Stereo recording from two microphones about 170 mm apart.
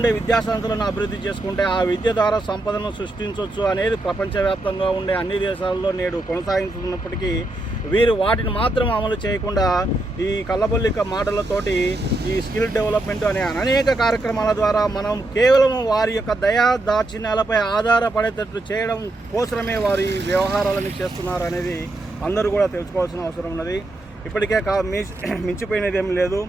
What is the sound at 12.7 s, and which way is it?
Speech, 10° left (ahead or behind).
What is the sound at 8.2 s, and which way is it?
Speech, 35° left (ahead or behind).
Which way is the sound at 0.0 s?
20° left (ahead or behind).